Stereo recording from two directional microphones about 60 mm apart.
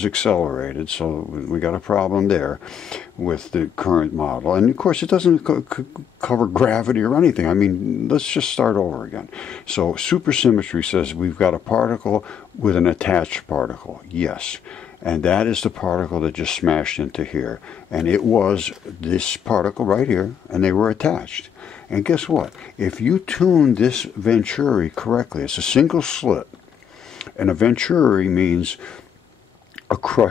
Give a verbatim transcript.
accelerated, so we got a problem there with the current model. And of course it doesn't co cover gravity or anything. I mean, let's just start over again. So supersymmetry says we've got a particle with an attached particle. Yes. And that is the particle that just smashed into here. And it was this particle right here, and they were attached. And guess what? If you tune this venturi correctly, it's a single slit. And a venturi means a crushed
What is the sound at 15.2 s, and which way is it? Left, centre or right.
Speech, centre.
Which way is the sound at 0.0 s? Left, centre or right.
Centre.